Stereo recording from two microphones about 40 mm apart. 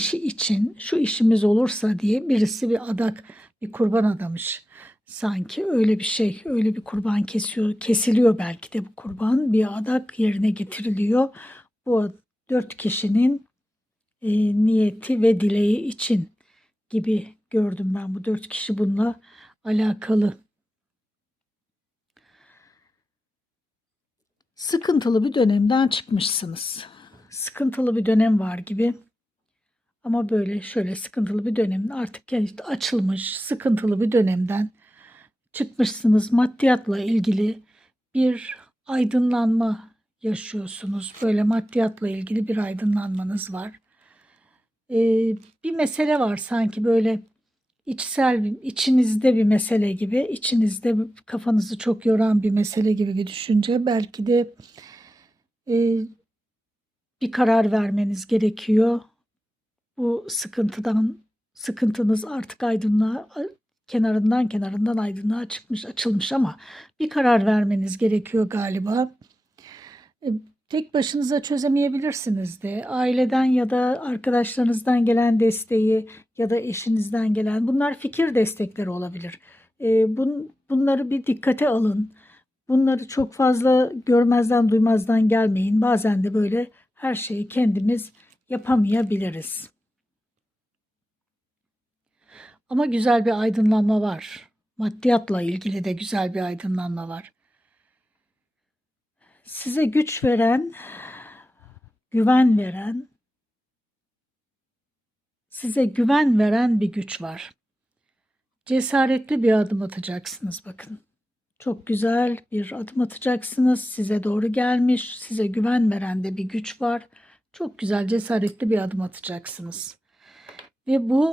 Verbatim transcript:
işi için şu işimiz olursa diye birisi bir adak, bir kurban adamış. Sanki öyle bir şey, öyle bir kurban kesiyor, kesiliyor belki de bu kurban. Bir adak yerine getiriliyor. Bu dört kişinin e, niyeti ve dileği için gibi gördüm ben. Bu dört kişi bununla alakalı. Sıkıntılı bir dönemden çıkmışsınız. Sıkıntılı bir dönem var gibi. Ama böyle şöyle sıkıntılı bir dönemin artık açılmış, sıkıntılı bir dönemden çıkmışsınız. Maddiyatla ilgili bir aydınlanma yaşıyorsunuz. Böyle maddiyatla ilgili bir aydınlanmanız var. Ee, bir mesele var sanki böyle içsel, içinizde bir mesele gibi, içinizde kafanızı çok yoran bir mesele gibi bir düşünce. Belki de e, bir karar vermeniz gerekiyor. Bu sıkıntıdan, sıkıntınız artık aydınlığa, kenarından kenarından aydınlığa çıkmış, açılmış ama bir karar vermeniz gerekiyor galiba. E, tek başınıza çözemeyebilirsiniz de. Aileden ya da arkadaşlarınızdan gelen desteği ya da eşinizden gelen, bunlar fikir destekleri olabilir. E, bun, bunları bir dikkate alın. Bunları çok fazla görmezden duymazdan gelmeyin. Bazen de böyle her şeyi kendimiz yapamayabiliriz. Ama güzel bir aydınlanma var. Maddiyatla ilgili de güzel bir aydınlanma var. Size güç veren, güven veren, size güven veren bir güç var. Cesaretli bir adım atacaksınız bakın. Çok güzel bir adım atacaksınız. Size doğru gelmiş, size güven veren de bir güç var. Çok güzel, cesaretli bir adım atacaksınız. Ve bu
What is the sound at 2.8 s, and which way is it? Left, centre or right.
Speech, right.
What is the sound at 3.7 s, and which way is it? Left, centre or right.
Speech, right.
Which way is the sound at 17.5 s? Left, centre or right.
Left.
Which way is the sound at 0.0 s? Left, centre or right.
Left.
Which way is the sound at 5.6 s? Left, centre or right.
Left.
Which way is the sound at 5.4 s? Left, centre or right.
Centre.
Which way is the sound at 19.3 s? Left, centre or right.
Centre.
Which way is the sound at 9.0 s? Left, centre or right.
Left.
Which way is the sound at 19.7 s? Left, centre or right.
Centre.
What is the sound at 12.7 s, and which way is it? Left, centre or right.
Speech, left.